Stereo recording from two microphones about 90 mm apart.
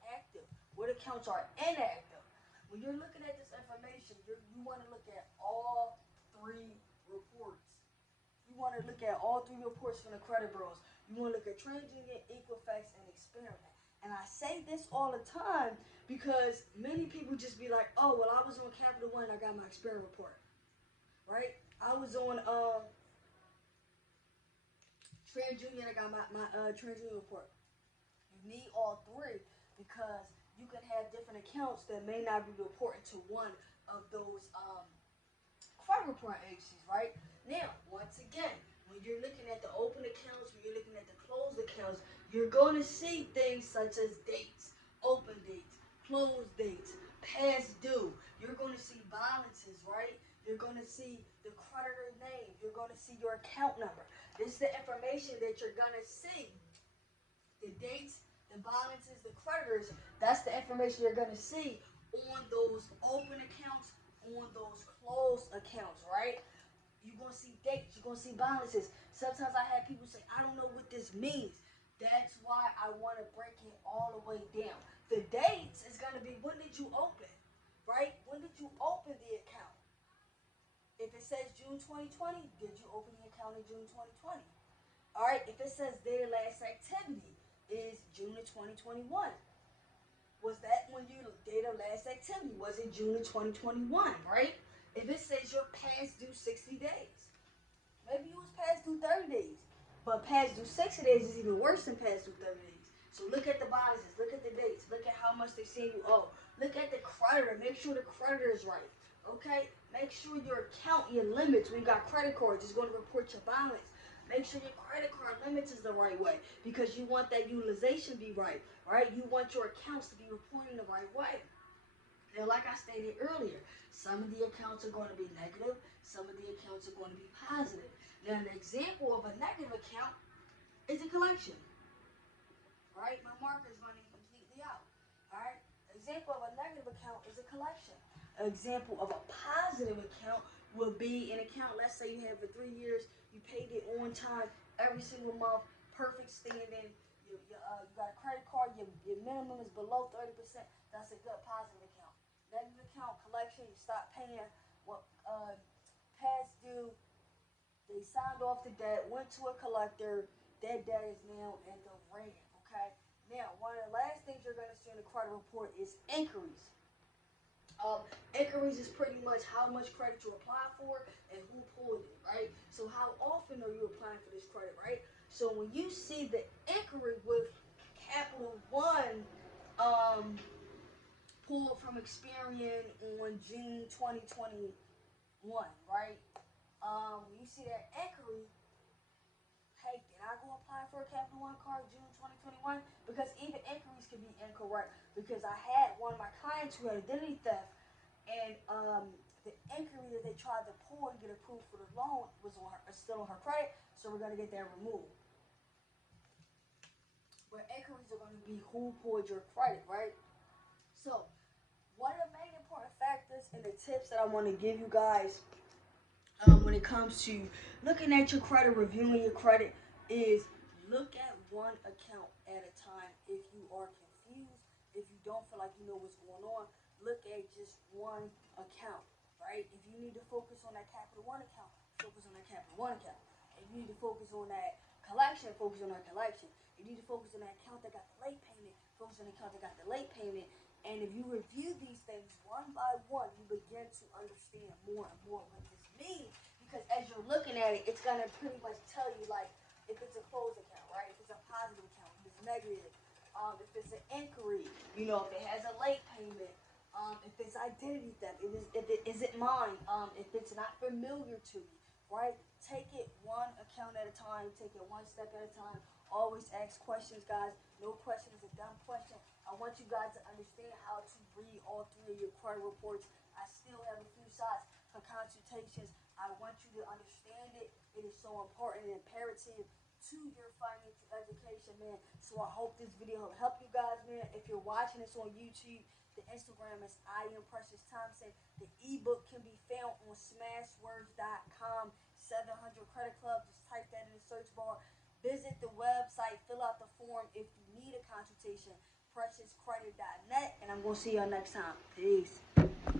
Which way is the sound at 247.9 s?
5° right (ahead or behind).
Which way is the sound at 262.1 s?
5° right (ahead or behind).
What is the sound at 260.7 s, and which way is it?
Speech, 10° left (ahead or behind).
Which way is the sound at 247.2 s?
10° left (ahead or behind).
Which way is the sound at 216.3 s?
5° right (ahead or behind).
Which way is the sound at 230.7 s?
20° right (ahead or behind).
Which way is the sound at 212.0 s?
5° right (ahead or behind).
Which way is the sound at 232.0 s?
5° right (ahead or behind).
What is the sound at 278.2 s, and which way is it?
A woman's voice, 5° right (ahead or behind).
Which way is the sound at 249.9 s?
10° right (ahead or behind).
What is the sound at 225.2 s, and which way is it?
A woman's voice, centre (ahead or behind).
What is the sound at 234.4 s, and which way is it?
A woman's voice, 20° right (ahead or behind).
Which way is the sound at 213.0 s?
20° left (ahead or behind).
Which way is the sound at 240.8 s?
15° right (ahead or behind).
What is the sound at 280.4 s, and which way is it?
A woman's voice, 5° right (ahead or behind).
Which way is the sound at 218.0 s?
5° right (ahead or behind).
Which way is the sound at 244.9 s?
5° right (ahead or behind).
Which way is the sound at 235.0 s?
5° right (ahead or behind).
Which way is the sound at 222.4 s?
Centre (ahead or behind).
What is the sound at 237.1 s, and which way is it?
A woman's voice, 10° right (ahead or behind).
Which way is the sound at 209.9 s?
10° right (ahead or behind).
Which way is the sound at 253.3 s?
5° right (ahead or behind).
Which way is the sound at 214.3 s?
20° right (ahead or behind).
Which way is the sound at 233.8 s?
5° right (ahead or behind).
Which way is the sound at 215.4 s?
5° right (ahead or behind).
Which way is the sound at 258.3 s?
Centre (ahead or behind).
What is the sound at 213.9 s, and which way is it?
Speech, centre (ahead or behind).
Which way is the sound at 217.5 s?
20° right (ahead or behind).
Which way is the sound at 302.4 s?
5° right (ahead or behind).